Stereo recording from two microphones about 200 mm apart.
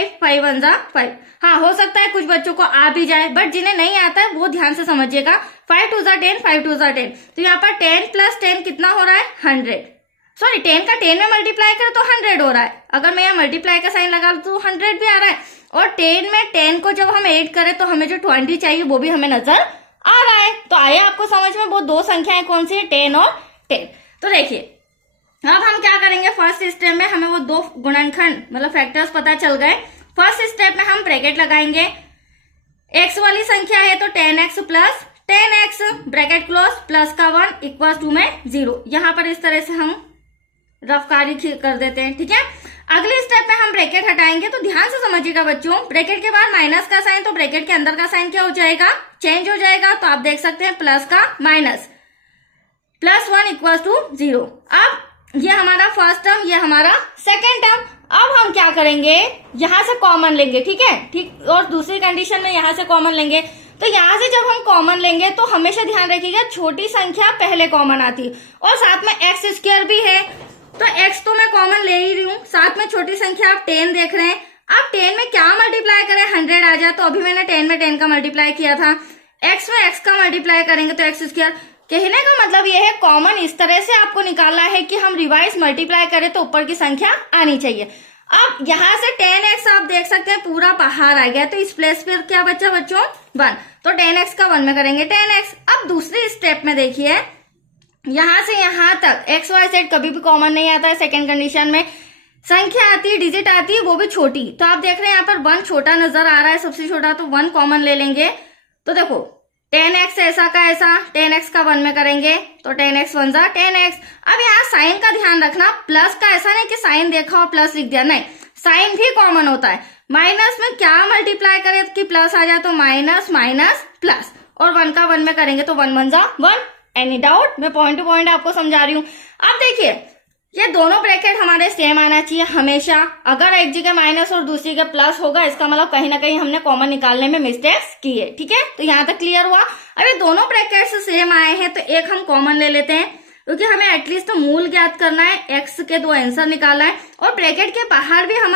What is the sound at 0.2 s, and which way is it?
A woman's voice, 50° left (ahead or behind).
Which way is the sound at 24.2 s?
50° left (ahead or behind).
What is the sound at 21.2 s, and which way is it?
A woman's voice, 30° left (ahead or behind).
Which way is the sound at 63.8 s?
35° left (ahead or behind).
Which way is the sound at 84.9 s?
40° left (ahead or behind).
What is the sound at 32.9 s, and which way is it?
A woman's voice, 50° left (ahead or behind).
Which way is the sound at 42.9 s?
55° left (ahead or behind).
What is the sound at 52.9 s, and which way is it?
A woman's voice, 50° left (ahead or behind).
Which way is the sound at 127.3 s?
35° left (ahead or behind).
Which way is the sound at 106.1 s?
50° left (ahead or behind).